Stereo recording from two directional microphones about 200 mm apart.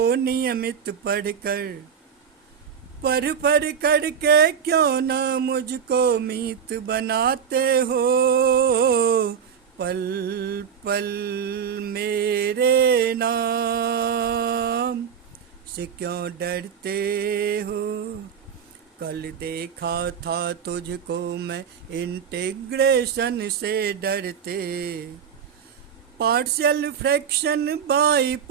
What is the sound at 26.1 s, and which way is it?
Mantra, 50° right (ahead or behind).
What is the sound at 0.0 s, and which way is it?
Speech, 50° right (ahead or behind).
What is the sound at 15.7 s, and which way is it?
Mantra, 50° right (ahead or behind).